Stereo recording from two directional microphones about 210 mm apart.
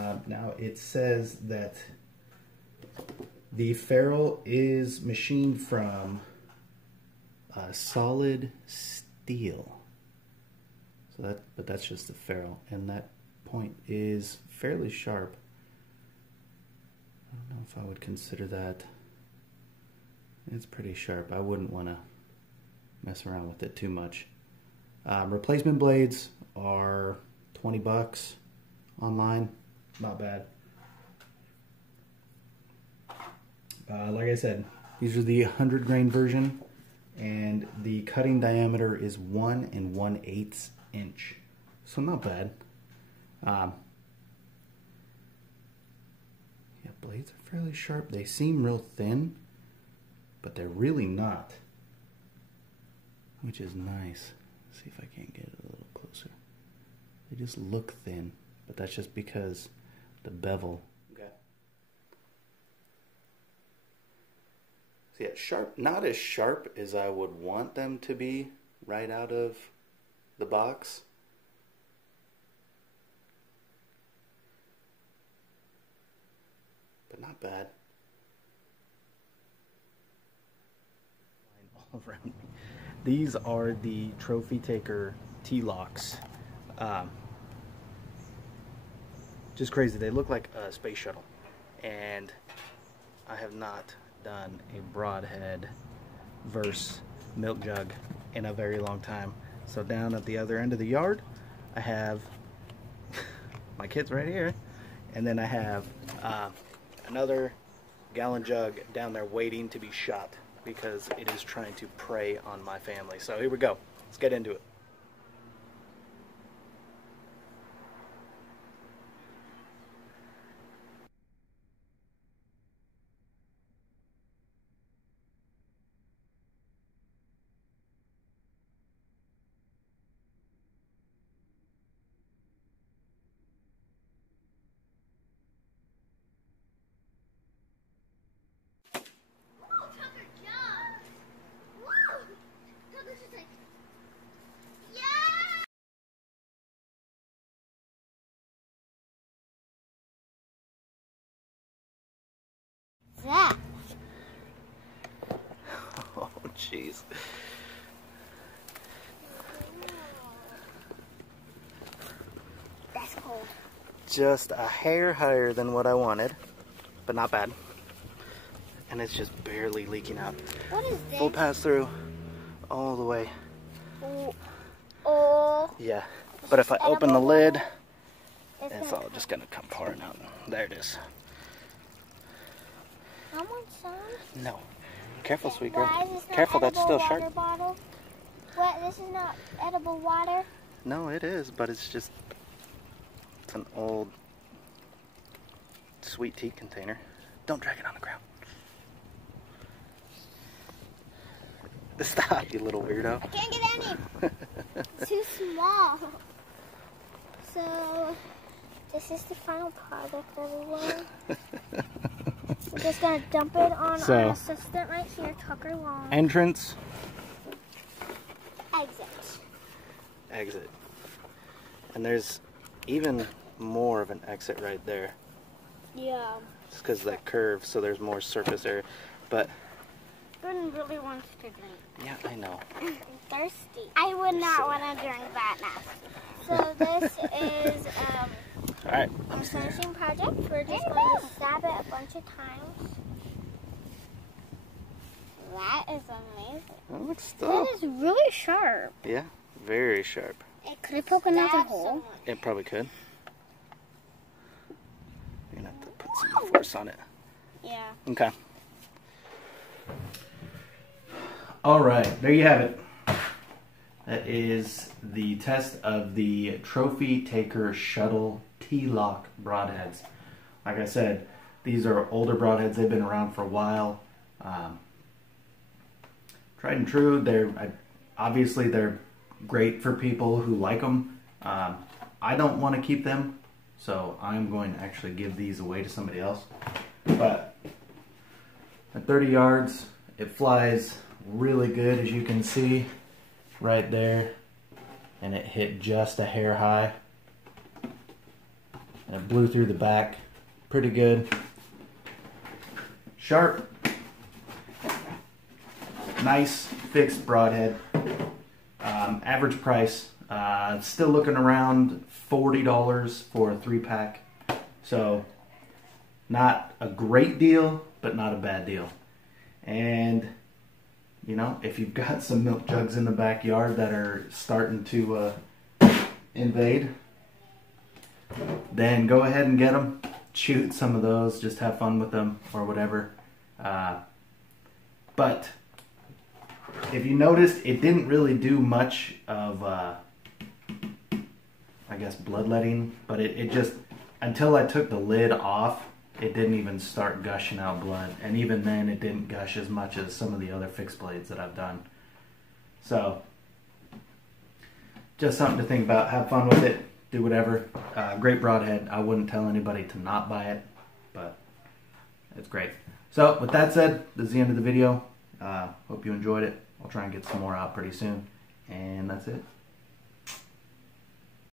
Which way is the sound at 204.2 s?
5° right (ahead or behind).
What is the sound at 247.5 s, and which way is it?
Speech, 25° right (ahead or behind).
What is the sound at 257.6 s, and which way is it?
A woman's voice, 25° right (ahead or behind).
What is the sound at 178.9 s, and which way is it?
Speech, 5° right (ahead or behind).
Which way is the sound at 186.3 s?
10° left (ahead or behind).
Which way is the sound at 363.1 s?
5° right (ahead or behind).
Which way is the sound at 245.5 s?
25° right (ahead or behind).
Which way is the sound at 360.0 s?
5° right (ahead or behind).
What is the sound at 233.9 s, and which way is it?
Speech, centre (ahead or behind).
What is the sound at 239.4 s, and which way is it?
Speech, 25° right (ahead or behind).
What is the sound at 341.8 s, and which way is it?
Speech, centre (ahead or behind).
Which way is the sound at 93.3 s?
Centre (ahead or behind).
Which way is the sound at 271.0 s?
Centre (ahead or behind).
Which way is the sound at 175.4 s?
Centre (ahead or behind).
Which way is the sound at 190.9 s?
5° right (ahead or behind).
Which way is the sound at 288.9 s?
15° right (ahead or behind).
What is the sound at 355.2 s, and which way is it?
Speech, 5° right (ahead or behind).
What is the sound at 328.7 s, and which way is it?
Speech, centre (ahead or behind).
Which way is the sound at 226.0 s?
25° right (ahead or behind).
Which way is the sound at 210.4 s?
15° right (ahead or behind).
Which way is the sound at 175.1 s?
10° right (ahead or behind).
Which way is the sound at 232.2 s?
Centre (ahead or behind).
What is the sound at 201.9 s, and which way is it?
Speech, 5° right (ahead or behind).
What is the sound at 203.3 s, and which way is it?
A child's voice, 30° right (ahead or behind).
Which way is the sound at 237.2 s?
25° right (ahead or behind).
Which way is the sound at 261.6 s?
Centre (ahead or behind).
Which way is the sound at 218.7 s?
25° right (ahead or behind).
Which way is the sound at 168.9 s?
5° right (ahead or behind).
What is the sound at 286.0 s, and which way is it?
Speech, centre (ahead or behind).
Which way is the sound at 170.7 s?
35° right (ahead or behind).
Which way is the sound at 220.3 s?
5° right (ahead or behind).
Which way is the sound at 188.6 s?
30° right (ahead or behind).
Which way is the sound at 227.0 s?
5° right (ahead or behind).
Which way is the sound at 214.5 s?
15° right (ahead or behind).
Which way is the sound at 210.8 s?
Centre (ahead or behind).